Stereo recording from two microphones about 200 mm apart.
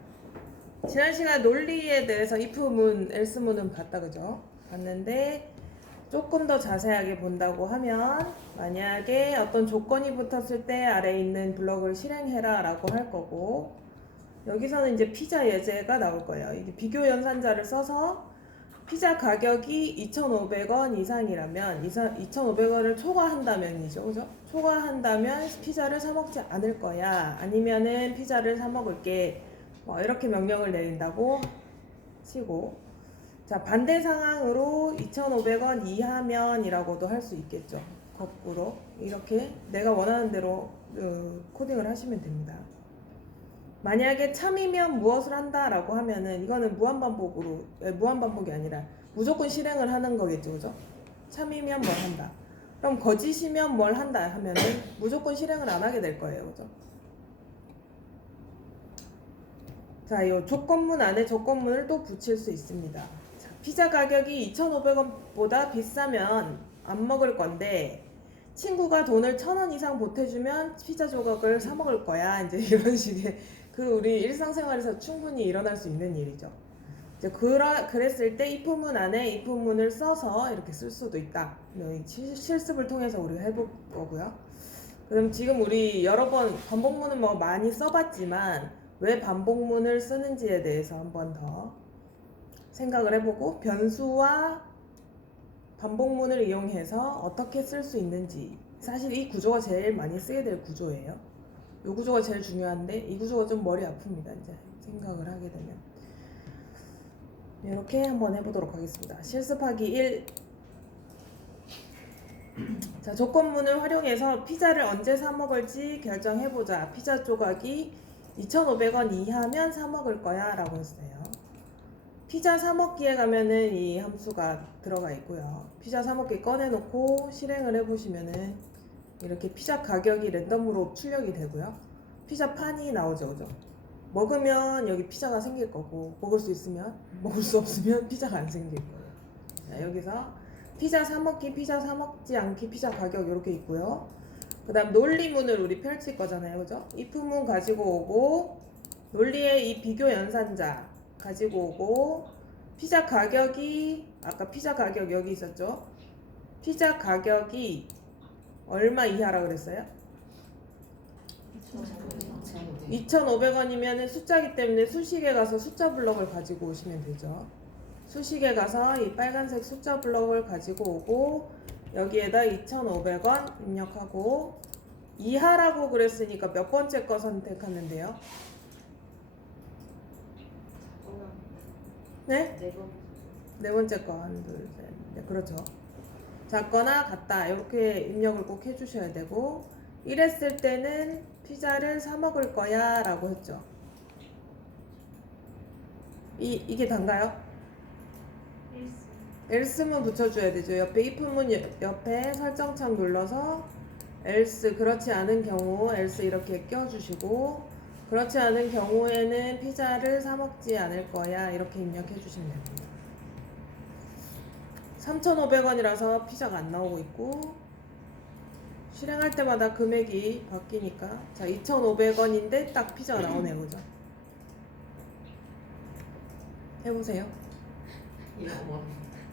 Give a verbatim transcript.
지난 시간 논리에 대해서 if문, else문은 봤다, 그죠? 봤는데 조금 더 자세하게 본다고 하면 만약에 어떤 조건이 붙었을 때 아래에 있는 블럭을 실행해라 라고 할 거고, 여기서는 이제 피자 예제가 나올 거예요. 이제 비교 연산자를 써서 피자 가격이 이천오백 원 이상이라면 이천오백 원을 초과한다면이죠, 그죠? 초과한다면 피자를 사 먹지 않을 거야, 아니면은 피자를 사 먹을게, 뭐 이렇게 명령을 내린다고 치고, 자 반대 상황으로 이천오백 원 이하면 이라고도 할 수 있겠죠. 거꾸로 이렇게 내가 원하는 대로 그 코딩을 하시면 됩니다. 만약에 참이면 무엇을 한다 라고 하면은 이거는 무한반복으로, 무한반복이 아니라 무조건 실행을 하는 거겠죠, 그죠? 참이면 뭘 한다. 그럼 거짓이면 뭘 한다 하면은 무조건 실행을 안 하게 될 거예요, 그죠? 자, 이 조건문 안에 조건문을 또 붙일 수 있습니다. 자, 피자 가격이 이천오백 원보다 비싸면 안 먹을 건데 친구가 돈을 천 원 이상 보태주면 피자 조각을 사 먹을 거야. 이제 이런 식의, 그 우리 일상생활에서 충분히 일어날 수 있는 일이죠. 이제 그러, 그랬을 때 if문 안에 if문을 써서 이렇게 쓸 수도 있다. 실습을 통해서 우리가 해볼 거고요. 그럼 지금 우리 여러 번 반복문은 뭐 많이 써봤지만 왜 반복문을 쓰는지에 대해서 한 번 더 생각을 해보고, 변수와 반복문을 이용해서 어떻게 쓸 수 있는지, 사실 이 구조가 제일 많이 쓰게 될 구조예요. 이 구조가 제일 중요한데 이 구조가 좀 머리 아픕니다. 이제 생각을 하게 되면 이렇게 한번 해보도록 하겠습니다. 실습하기 일. 자, 조건문을 활용해서 피자를 언제 사 먹을지 결정해보자. 피자 조각이 이천오백 원 이하면 사 먹을 거야 라고 했어요. 피자 사 먹기에 가면은 이 함수가 들어가 있고요. 피자 사 먹기 꺼내놓고 실행을 해보시면은 이렇게 피자 가격이 랜덤으로 출력이 되고요. 피자 판이 나오죠, 그죠? 먹으면 여기 피자가 생길 거고, 먹을 수 있으면, 먹을 수 없으면 피자가 안 생길 거예요. 자, 여기서 피자 사 먹기, 피자 사 먹지 않기, 피자 가격 이렇게 있고요. 그 다음 논리문을 우리 펼칠 거잖아요, 그죠? if문 가지고 오고, 논리의 이 비교 연산자 가지고 오고, 피자 가격이, 아까 피자 가격 여기 있었죠? 피자 가격이 얼마 이하라 그랬어요? 이천오백 원이면 숫자기 때문에 수식에 가서 숫자 블럭을 가지고 오시면 되죠. 수식에 가서 이 빨간색 숫자 블럭을 가지고 오고, 여기에다 이천오백 원 입력하고, 이하라고 그랬으니까 몇 번째 거 선택하는데요? 네? 네 번째 거. 한, 둘, 셋. 네, 그렇죠. 작거나 같다. 이렇게 입력을 꼭 해주셔야 되고, 이랬을 때는 피자를 사 먹을 거야 라고 했죠. 이, 이게 단가요? else문 붙여줘야 되죠. 옆에 if문 옆에 설정창 눌러서 else, 그렇지 않은 경우 else 이렇게 껴주시고, 그렇지 않은 경우에는 피자를 사 먹지 않을 거야 이렇게 입력해 주시면 됩니다. 삼천오백 원이라서 피자가 안 나오고 있고, 실행할 때마다 금액이 바뀌니까, 자 이천오백 원인데 딱 피자가 나오네요, 그죠? 해보세요.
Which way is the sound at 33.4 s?
45° left (ahead or behind).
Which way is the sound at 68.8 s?
45° left (ahead or behind).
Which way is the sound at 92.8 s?
45° left (ahead or behind).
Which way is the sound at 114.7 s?
45° left (ahead or behind).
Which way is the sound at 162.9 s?
45° left (ahead or behind).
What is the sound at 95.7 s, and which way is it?
A woman's voice, 45° left (ahead or behind).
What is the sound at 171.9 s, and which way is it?
A woman's voice, 45° left (ahead or behind).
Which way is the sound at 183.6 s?
45° left (ahead or behind).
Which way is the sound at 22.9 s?
45° left (ahead or behind).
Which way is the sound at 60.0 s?
45° left (ahead or behind).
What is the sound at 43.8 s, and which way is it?
A woman's voice, 45° left (ahead or behind).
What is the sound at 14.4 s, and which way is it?
A woman's voice, 45° left (ahead or behind).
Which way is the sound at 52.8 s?
45° left (ahead or behind).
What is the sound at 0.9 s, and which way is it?
A woman's voice, 50° left (ahead or behind).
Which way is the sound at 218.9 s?
50° left (ahead or behind).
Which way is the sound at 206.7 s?
45° left (ahead or behind).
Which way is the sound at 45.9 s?
45° left (ahead or behind).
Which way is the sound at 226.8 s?
45° left (ahead or behind).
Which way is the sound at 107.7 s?
45° left (ahead or behind).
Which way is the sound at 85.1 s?
45° left (ahead or behind).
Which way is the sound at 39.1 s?
45° left (ahead or behind).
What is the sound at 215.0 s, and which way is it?
A woman's voice, 45° left (ahead or behind).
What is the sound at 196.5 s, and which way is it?
A woman's voice, 45° left (ahead or behind).